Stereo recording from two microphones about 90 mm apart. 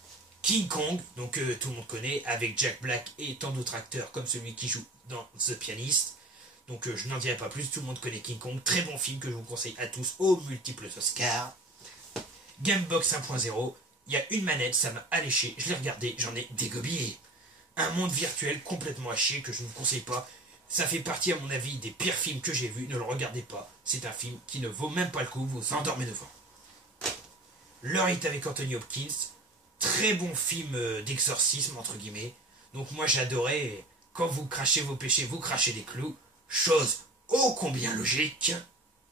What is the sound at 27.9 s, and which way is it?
Speech, 15° right (ahead or behind).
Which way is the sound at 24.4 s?
10° right (ahead or behind).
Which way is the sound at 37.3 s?
10° right (ahead or behind).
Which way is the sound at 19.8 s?
10° right (ahead or behind).